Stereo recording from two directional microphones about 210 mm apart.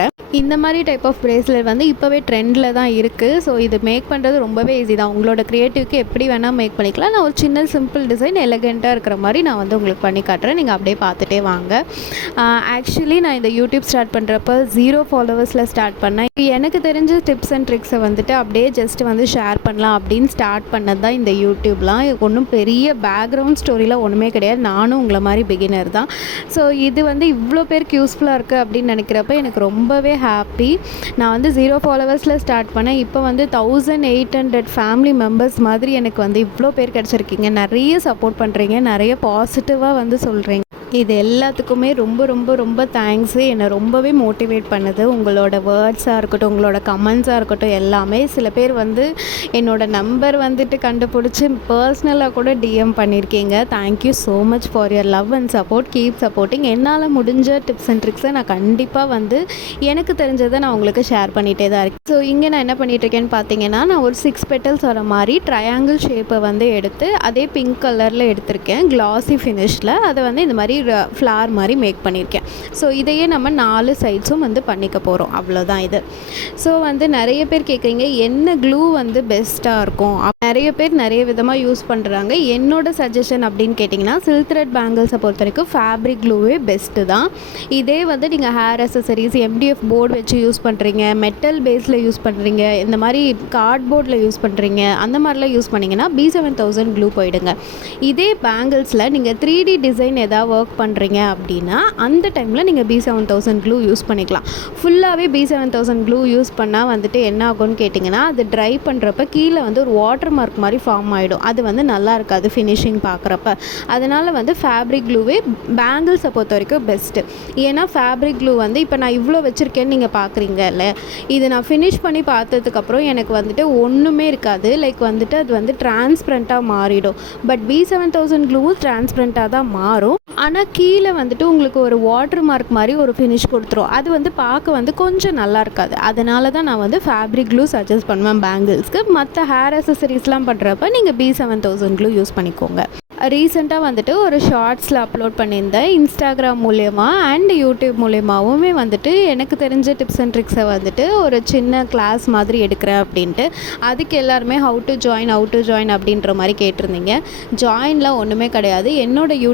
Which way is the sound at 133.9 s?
50° left (ahead or behind).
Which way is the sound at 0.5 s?
50° left (ahead or behind).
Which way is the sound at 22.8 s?
50° left (ahead or behind).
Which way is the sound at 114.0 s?
40° left (ahead or behind).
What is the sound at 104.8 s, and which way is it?
A woman's voice, 40° left (ahead or behind).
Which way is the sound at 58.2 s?
50° left (ahead or behind).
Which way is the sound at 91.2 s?
45° left (ahead or behind).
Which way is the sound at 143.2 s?
50° left (ahead or behind).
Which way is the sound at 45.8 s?
50° left (ahead or behind).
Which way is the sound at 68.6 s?
45° left (ahead or behind).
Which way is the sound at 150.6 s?
50° left (ahead or behind).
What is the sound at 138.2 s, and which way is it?
Speech, 50° left (ahead or behind).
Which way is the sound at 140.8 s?
50° left (ahead or behind).